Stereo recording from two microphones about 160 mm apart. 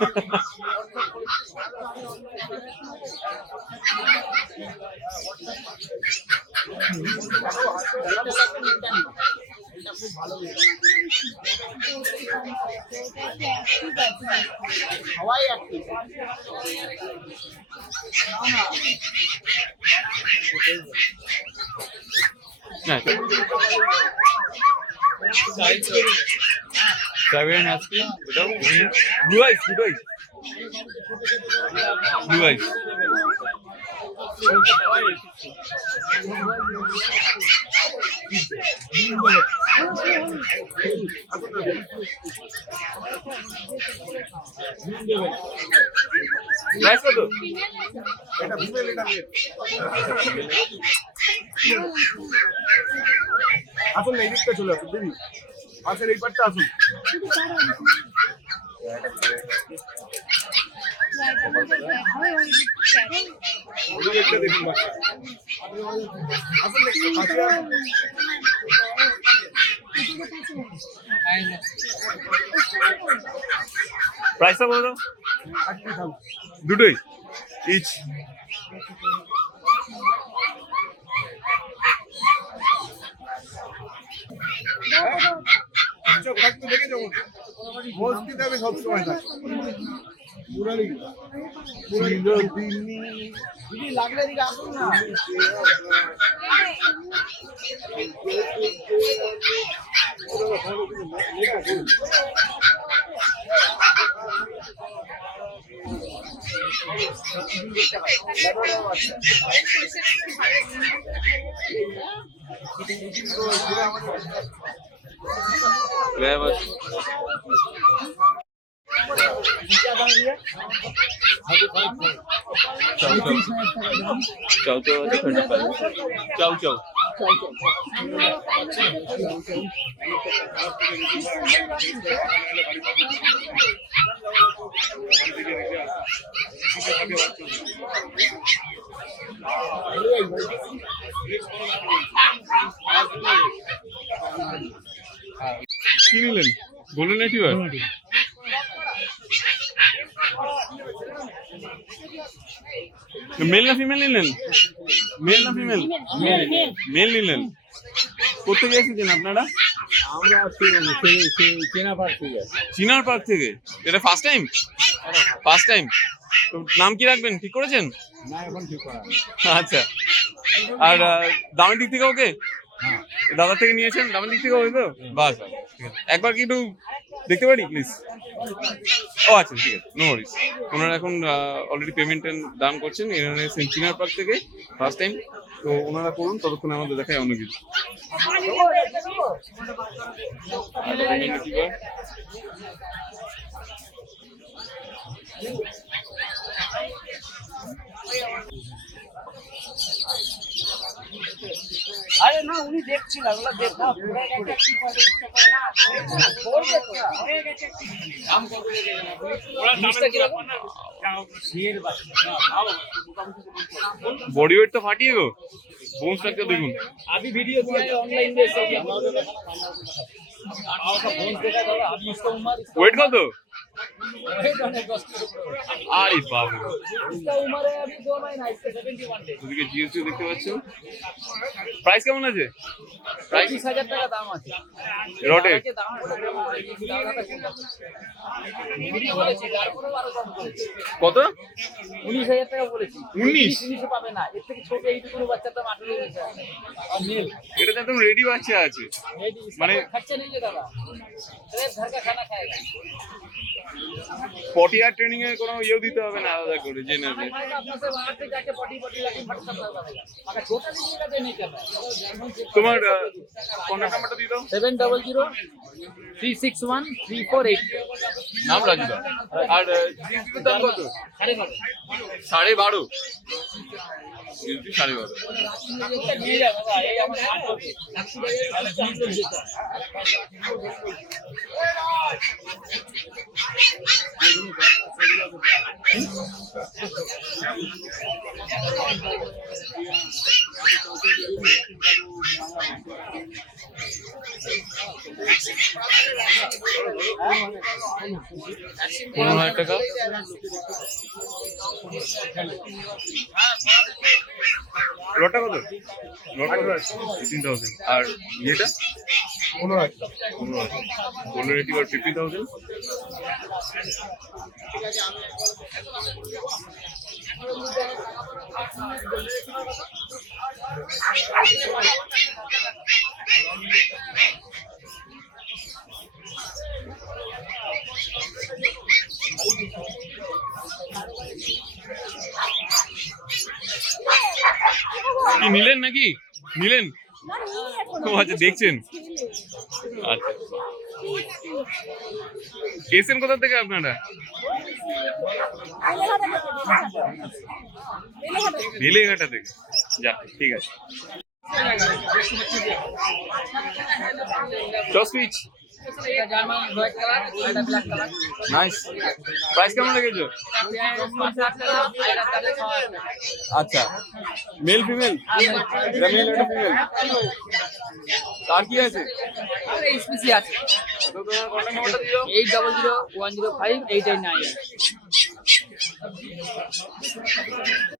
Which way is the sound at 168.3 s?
15° right (ahead or behind).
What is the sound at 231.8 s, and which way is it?
Speech, 10° left (ahead or behind).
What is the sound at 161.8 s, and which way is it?
Speech, 35° right (ahead or behind).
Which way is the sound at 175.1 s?
Centre (ahead or behind).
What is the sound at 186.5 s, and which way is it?
Speech, 20° left (ahead or behind).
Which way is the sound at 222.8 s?
10° left (ahead or behind).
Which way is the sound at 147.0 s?
10° right (ahead or behind).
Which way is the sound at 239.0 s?
65° right (ahead or behind).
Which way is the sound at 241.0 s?
10° left (ahead or behind).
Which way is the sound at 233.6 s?
10° left (ahead or behind).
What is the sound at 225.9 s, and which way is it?
Speech, 5° left (ahead or behind).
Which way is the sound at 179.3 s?
5° left (ahead or behind).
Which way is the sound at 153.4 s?
5° right (ahead or behind).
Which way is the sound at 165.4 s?
Centre (ahead or behind).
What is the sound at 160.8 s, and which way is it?
Speech, 20° left (ahead or behind).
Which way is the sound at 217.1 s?
50° left (ahead or behind).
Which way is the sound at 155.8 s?
30° left (ahead or behind).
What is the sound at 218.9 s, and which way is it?
A man's voice, 45° right (ahead or behind).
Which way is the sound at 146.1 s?
20° right (ahead or behind).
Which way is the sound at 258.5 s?
5° right (ahead or behind).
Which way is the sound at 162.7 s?
5° left (ahead or behind).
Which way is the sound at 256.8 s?
35° left (ahead or behind).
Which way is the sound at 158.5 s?
15° right (ahead or behind).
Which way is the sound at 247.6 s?
10° left (ahead or behind).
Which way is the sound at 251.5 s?
30° left (ahead or behind).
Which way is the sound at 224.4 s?
25° left (ahead or behind).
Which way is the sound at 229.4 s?
5° left (ahead or behind).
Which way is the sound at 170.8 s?
10° left (ahead or behind).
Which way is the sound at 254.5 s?
15° left (ahead or behind).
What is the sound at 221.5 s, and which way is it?
A man's voice, 45° left (ahead or behind).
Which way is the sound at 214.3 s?
5° left (ahead or behind).